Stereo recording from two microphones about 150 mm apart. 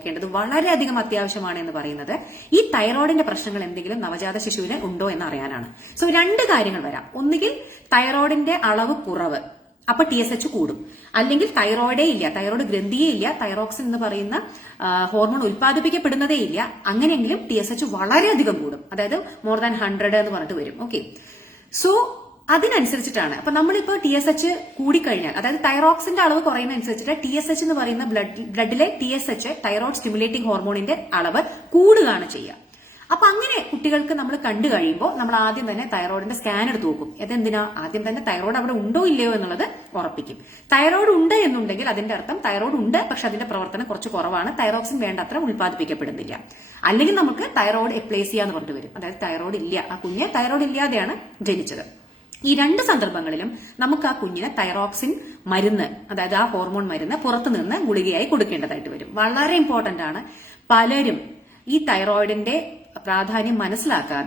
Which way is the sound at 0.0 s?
15° left (ahead or behind).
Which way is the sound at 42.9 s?
15° left (ahead or behind).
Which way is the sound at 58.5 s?
5° left (ahead or behind).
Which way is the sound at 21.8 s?
20° left (ahead or behind).